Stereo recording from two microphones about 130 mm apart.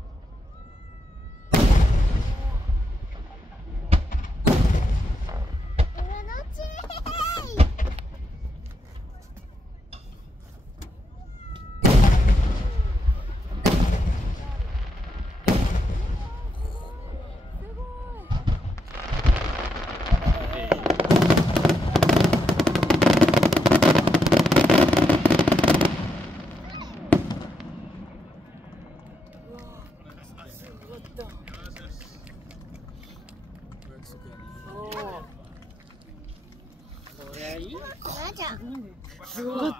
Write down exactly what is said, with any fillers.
すごかっ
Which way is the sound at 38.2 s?
30° right (ahead or behind).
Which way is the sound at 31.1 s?
10° right (ahead or behind).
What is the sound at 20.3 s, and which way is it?
Fireworks, 25° right (ahead or behind).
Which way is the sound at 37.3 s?
55° right (ahead or behind).